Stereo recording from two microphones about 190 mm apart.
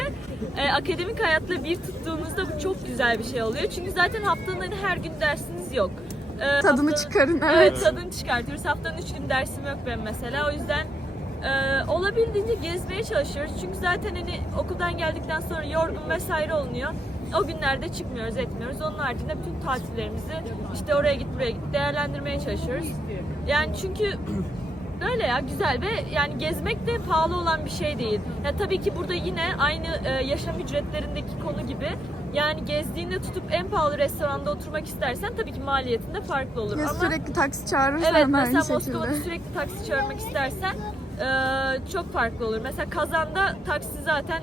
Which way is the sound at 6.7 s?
15° left (ahead or behind).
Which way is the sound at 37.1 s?
20° left (ahead or behind).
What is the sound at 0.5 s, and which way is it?
Speech, centre (ahead or behind).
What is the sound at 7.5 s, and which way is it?
Speech, centre (ahead or behind).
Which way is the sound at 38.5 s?
Centre (ahead or behind).